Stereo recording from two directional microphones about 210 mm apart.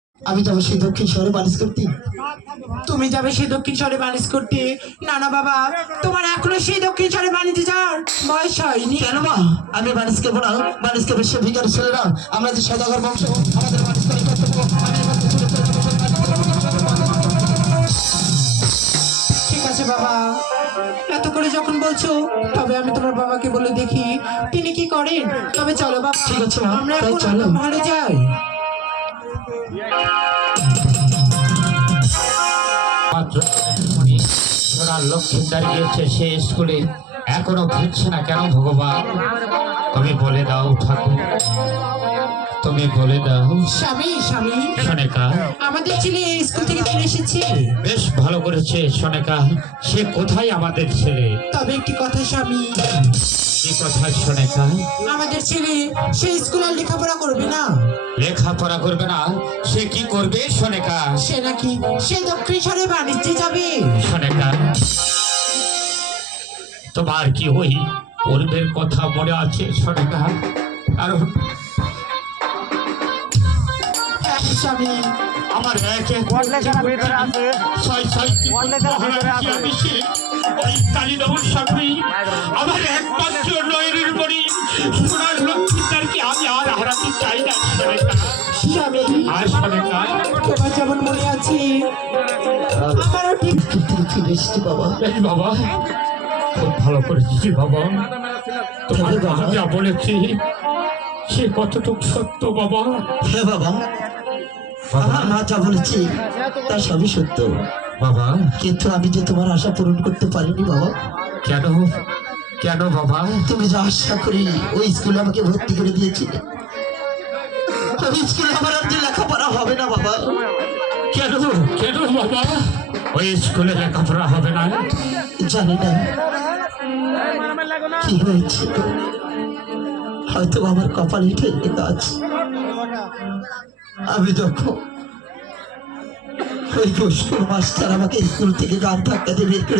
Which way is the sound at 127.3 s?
Centre (ahead or behind).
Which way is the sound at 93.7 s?
10° right (ahead or behind).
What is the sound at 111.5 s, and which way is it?
Speech, 15° right (ahead or behind).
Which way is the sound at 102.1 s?
5° right (ahead or behind).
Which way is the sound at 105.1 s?
10° right (ahead or behind).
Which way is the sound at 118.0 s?
15° right (ahead or behind).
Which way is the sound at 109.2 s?
10° right (ahead or behind).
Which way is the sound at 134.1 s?
10° right (ahead or behind).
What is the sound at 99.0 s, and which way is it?
Speech, 30° right (ahead or behind).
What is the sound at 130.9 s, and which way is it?
Music, 5° right (ahead or behind).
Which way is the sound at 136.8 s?
10° right (ahead or behind).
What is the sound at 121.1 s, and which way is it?
Speech, 5° right (ahead or behind).